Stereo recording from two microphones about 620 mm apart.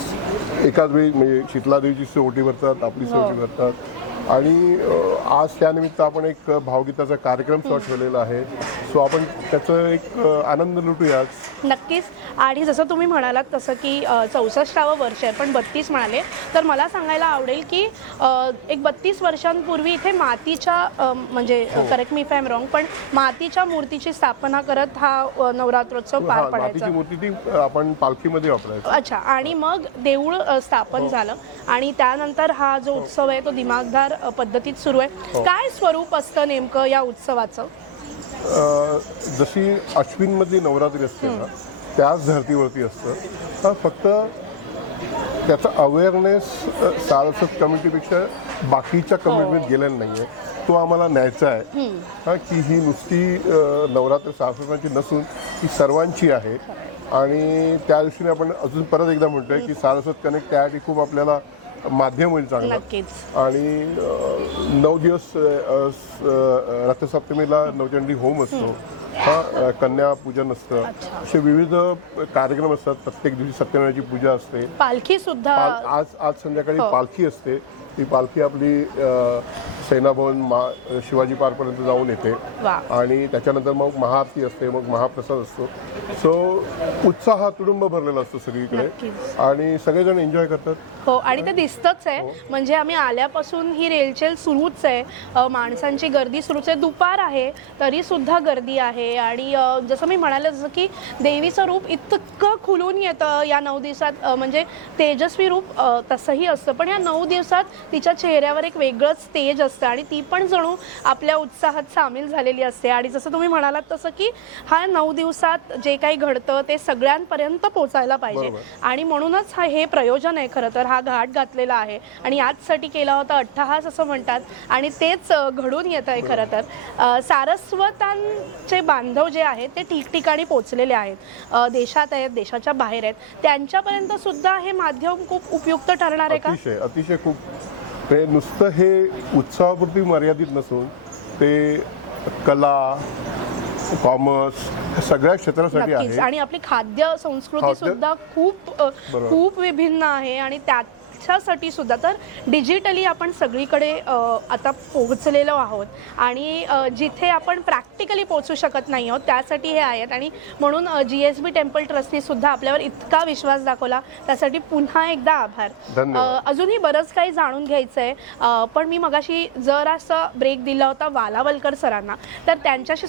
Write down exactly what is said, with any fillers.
एकाच वेळी म्हणजे शीतलादेवीची ओटी भरतात, आपली ओटी भरतात आणि आज त्यानिमित्त आपण एक भावगीताचा कार्यक्रम सुद्धा ठेवलेला आहे. सो आपण त्याचं एक आनंद लुटूयाच. नक्कीच. आणि जसं तुम्ही म्हणालात तसं की चौसष्टावं वर्ष आहे, पण बत्तीस म्हणाले तर मला सांगायला आवडेल की एक बत्तीस वर्षांपूर्वी इथे मातीच्या म्हणजे correct me if I am wrong पण मातीच्या मूर्तीची स्थापना करत हा नवरात्रोत्सव पार पडायचा. मूर्ती ती आपण पालखीमध्ये वापरायचो. अच्छा. आणि मग देऊळ स्थापन झालं आणि त्यानंतर हा जो उत्सव आहे तो दिमागदार पद्धतीत सुरू आहे. काय स्वरूप असतं नेमकं या उत्सवाचं? जशी अश्विनमधली नवरात्री असते ना त्याच धर्तीवरती असतं. फक्त त्याचा अवेअरनेस सारस्वत कम्युनिटीपेक्षा बाकीच्या कम्युनिटीत गेलेला नाही आहे. तो आम्हाला न्यायचा आहे हा की ही नुसती नवरात्र सारस्वतांची नसून ही सर्वांची आहे. आणि त्या दृष्टीने आपण अजून परत एकदा म्हणतोय की सारस्वत कनेक्ट त्यासाठी खूप आपल्याला माध्यम होईल चांगलं. आणि नऊ दिवस रथसप्तमीला नवचंडी होम असतो, हा कन्या पूजन असतं, असे विविध कार्यक्रम असतात. प्रत्येक दिवशी सत्यनारायणाची पूजा असते, पालखी सुद्धा. आज आज संध्याकाळी पालखी असते. ती पालखी आपली सेनाभवन मा शिवाजी पार्कपर्यंत जाऊन येते आणि त्याच्यानंतर मग महाआरती असते, मग महाप्रसाद असतो. सो उत्साह तुडुंब भरलेला असतो सगळीकडे आणि सगळेजण एन्जॉय करतात. हो. आणि ते दिसतच आहे. म्हणजे आम्ही आल्यापासून ही रेलचेल सुरूच आहे, माणसांची गर्दी सुरूच आहे. दुपार आहे तरी सुद्धा गर्दी आहे. आणि जसं मी म्हणाले जसं की देवीचं रूप इतकं खुलून येतं या नऊ दिवसात. म्हणजे तेजस्वी रूप तसंही असतं, पण या नऊ दिवसात तिच्या चेहऱ्यावर एक वेगळंच तेज असतं आणि ती पण जणू आपल्या उत्साहात सामील झालेली असते. आणि जसं तुम्ही म्हणालात तसं की हा नऊ दिवसात जे काही घडतं ते सगळ्यांपर्यंत पोचायला पाहिजे आणि म्हणूनच हा हे प्रयोजन आहे. खरं तर हा घाट घातलेला आहे आणि याचसाठी केला होता अट्टहास असं म्हणतात आणि तेच घडून येत आहे. खरं तर सारस्वतांचे बांधव जे आहेत ते ठिकठिकाणी पोचलेले आहेत, देशात आहेत, देशाच्या बाहेर आहेत. त्यांच्यापर्यंत सुद्धा हे माध्यम खूप उपयुक्त ठरणार आहे का? अतिशय अतिशय खूप. ते नुसतं हे उत्सवापुरती मर्यादित नसून ते कला, कॉमर्स सगळ्या क्षेत्रासाठी आहे. आणि आपली खाद्य संस्कृती सुद्धा खूप खूप विभिन्न आहे आणि त्याच्यासाठी सुद्धा तर डिजिटली आपण सगळीकडे आता पोहोचलेलो आहोत आणि जिथे आपण प्रॅक्टिकली पोहोचू शकत नाही आहोत त्यासाठी हे आहेत. आणि म्हणून जी एस बी टेम्पल ट्रस्टने सुद्धा आपल्यावर इतका विश्वास दाखवला, त्यासाठी पुन्हा एकदा आभार. अजूनही बरंच काही जाणून घ्यायचं आहे, पण मी मगाशी जर असं ब्रेक दिला होता वालावलकर सरांना, तर त्यांच्याशी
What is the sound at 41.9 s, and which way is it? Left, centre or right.
Speech, left.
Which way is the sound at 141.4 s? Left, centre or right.
Left.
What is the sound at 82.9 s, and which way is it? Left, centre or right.
A man's voice, left.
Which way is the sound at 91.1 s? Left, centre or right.
Right.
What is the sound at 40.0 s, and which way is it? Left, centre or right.
Speech, left.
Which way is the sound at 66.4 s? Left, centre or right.
Left.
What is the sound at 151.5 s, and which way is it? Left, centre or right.
A woman's voice, right.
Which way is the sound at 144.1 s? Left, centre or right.
Left.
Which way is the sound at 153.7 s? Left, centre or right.
Right.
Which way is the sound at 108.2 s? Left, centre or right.
Right.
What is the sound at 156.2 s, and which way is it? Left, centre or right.
A woman's voice, right.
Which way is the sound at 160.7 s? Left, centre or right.
Right.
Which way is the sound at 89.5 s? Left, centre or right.
Left.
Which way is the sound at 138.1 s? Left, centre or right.
Left.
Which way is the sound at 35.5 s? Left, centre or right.
Right.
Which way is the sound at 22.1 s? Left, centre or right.
Right.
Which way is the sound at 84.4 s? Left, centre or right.
Left.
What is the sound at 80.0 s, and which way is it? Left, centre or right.
A man's voice, left.